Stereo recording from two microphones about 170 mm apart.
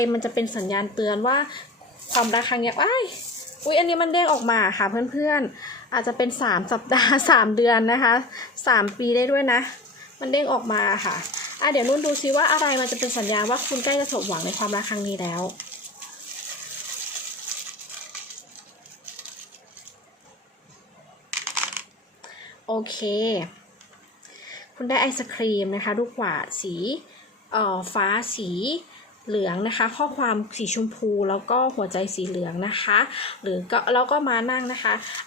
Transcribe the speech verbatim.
มันจะเป็นสัญญาณเตือนว่าความรักครั้งนี้อ้ายอุ๊ยอันนี้มันเด้งออกมาค่ะเพื่อนๆอาจจะเป็นสามสัปดาห์สามเดือนนะคะสามปีได้ด้วยนะมันเด้งออกมาค่ะอ่ะเดี๋ยวนุ่นดูซิว่าอะไรมันจะเป็นสัญญาณว่าคุณใกล้จะสมหวังในความรักครั้งนี้แล้วโอเคคุณได้ไอศครีมนะคะลูกกวาดสีเอ่อฟ้าสีเหลืองนะคะข้อความสีชมพูแล้วก็หัวใจสีเหลืองนะคะหรือก็แล้วก็มานั่งนะคะ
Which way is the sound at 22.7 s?
25° left (ahead or behind).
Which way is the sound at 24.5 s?
20° left (ahead or behind).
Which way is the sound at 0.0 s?
20° left (ahead or behind).